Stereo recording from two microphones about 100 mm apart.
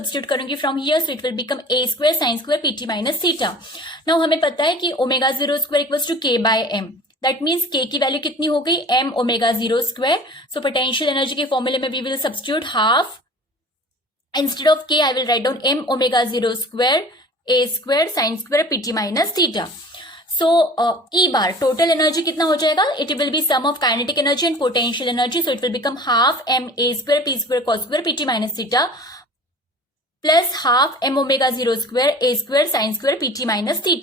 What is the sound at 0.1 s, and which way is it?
A woman's voice, 50° left (ahead or behind).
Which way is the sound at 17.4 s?
45° left (ahead or behind).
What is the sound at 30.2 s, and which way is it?
A woman's voice, 40° left (ahead or behind).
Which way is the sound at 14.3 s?
45° left (ahead or behind).